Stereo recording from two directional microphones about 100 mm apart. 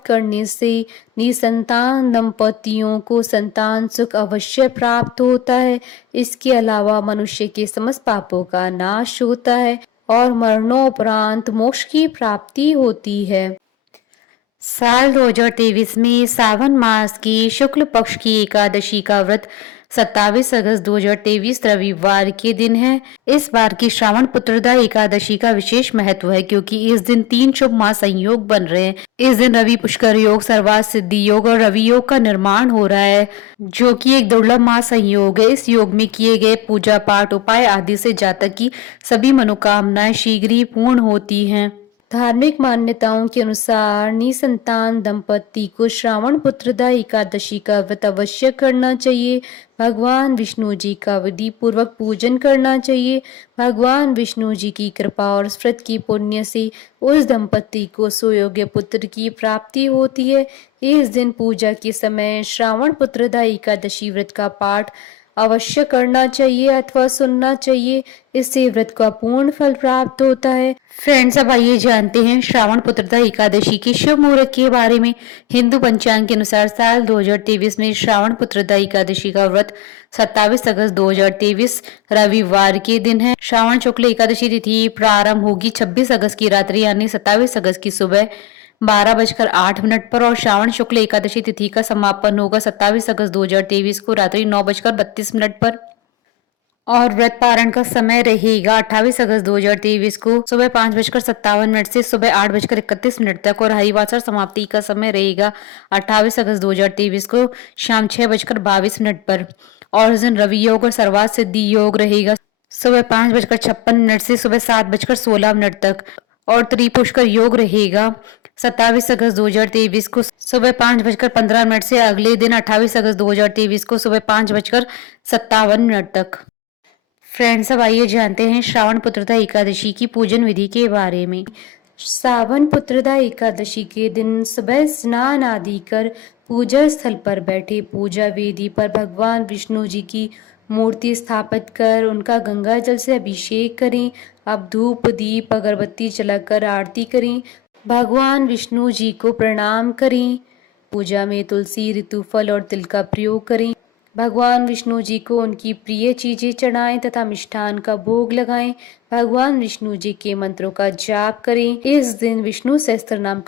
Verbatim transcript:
करने से निसंतान दंपतियों को संतान सुख अवश्य प्राप्त होता है। इसके अलावा मनुष्य के समस्त पापों का नाश होता है और मरणोपरांत मोक्ष की प्राप्ति होती है। साल दो हजार तेईस में सावन मास की शुक्ल पक्ष की एकादशी का व्रत सत्ताईस अगस्त दो हजार तेईस रविवार के दिन है। इस बार की श्रावण पुत्रदा एकादशी का विशेष महत्व है क्योंकि इस दिन तीन शुभ महासंयोग बन रहे हैं। इस दिन रवि पुष्कर योग, सर्वार्थ सिद्धि योग और रवि योग का निर्माण हो रहा है जो कि एक दुर्लभ महासंयोग है। इस योग में किए गए पूजा पाठ उपाय आदि से जातक की सभी मनोकामनाएं शीघ्र ही पूर्ण होती हैं। धार्मिक मान्यताओं के अनुसार निसंतान दंपति को श्रावण पुत्रदा एकादशी का व्रत अवश्य करना चाहिए। भगवान विष्णु जी का विधि पूर्वक पूजन करना चाहिए। भगवान विष्णु जी की कृपा और व्रत की पुण्य से उस दंपति को सुयोग्य पुत्र की प्राप्ति होती है। इस दिन पूजा के समय श्रावण पुत्रदा एकादशी व्रत का पाठ अवश्य करना चाहिए अथवा सुनना चाहिए। इससे व्रत का पूर्ण फल प्राप्त होता है। फ्रेंड्स, अब आइए जानते हैं श्रावण पुत्रदा एकादशी के शुभ मुहूर्त के बारे में। हिंदू पंचांग के अनुसार साल दो हजार तेईस में श्रावण पुत्रदा एकादशी का व्रत सत्ताईस अगस्त दो हजार तेईस रविवार के दिन है। श्रावण शुक्ल एकादशी तिथि प्रारंभ होगी छब्बीस अगस्त की रात्रि यानी सत्ताईस अगस्त की सुबह बारह बजकर आठ मिनट पर और श्रावण शुक्ल एकादशी तिथि का समापन होगा सत्ताईस अगस्त दो हजार तेईस को रात्रि नौ बजकर बत्तीस मिनट पर और व्रत पारण का समय रहेगा अट्ठाईस अगस्त दो हजार तेईस को सुबह पाँच बजकर सत्तावन मिनट से सुबह आठ बजकर इकतीस मिनट तक और हरिवासर समाप्ति का समय रहेगा अट्ठाईस अगस्त दो हजार तेईस को शाम छह बजकर बाईस मिनट पर और उस दिन रवि योग और सर्वार्थ सिद्धि योग रहेगा सुबह पाँच बजकर छप्पन मिनट से सुबह सात बजकर सोलह मिनट तक और त्रिपुष्कर योग रहेगा सत्ताईस अगस्त दो हजार तेईस को सुबह पाँच बजकर पंद्रह मिनट से अगले दिन अट्ठाईस अगस्त दो हजार तेईस को सुबह पाँच बजकर सत्तावन मिनट तक। फ्रेंड्स, अब आइए जानते हैं श्रावण पुत्रदा एकादशी की पूजन विधि के बारे में। श्रावण पुत्रदा एकादशी के दिन सुबह स्नान आदि कर पूजा स्थल पर बैठे पूजा वेदी पर भगवान विष्णु जी की मूर्ति स्थापित कर उनका गंगा जल से अभिषेक करें। अब धूप दीप अगरबत्ती जलाकर आरती करें। भगवान विष्णु जी को प्रणाम करें। पूजा में तुलसी, ऋतुफल और तिल का प्रयोग करें। भगवान विष्णु जी को उनकी प्रिय चीजें चढ़ाएं तथा मिष्ठान का भोग लगाएं। भगवान विष्णु जी के मंत्रों का जाप करें। इस दिन विष्णु सहस्त्र नाम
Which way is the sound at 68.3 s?
80° left.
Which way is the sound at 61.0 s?
85° left.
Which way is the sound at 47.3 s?
90° left.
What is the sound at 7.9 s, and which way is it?
A woman's voice, 90° left.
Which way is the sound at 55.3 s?
90° left.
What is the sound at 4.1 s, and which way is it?
A woman's voice, 90° left.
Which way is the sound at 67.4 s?
90° left.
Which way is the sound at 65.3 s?
80° left.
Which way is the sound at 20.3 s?
75° left (ahead or behind).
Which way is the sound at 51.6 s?
80° left.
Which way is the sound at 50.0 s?
20° left (ahead or behind).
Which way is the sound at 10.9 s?
25° left (ahead or behind).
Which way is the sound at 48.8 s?
90° left.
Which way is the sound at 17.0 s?
90° left.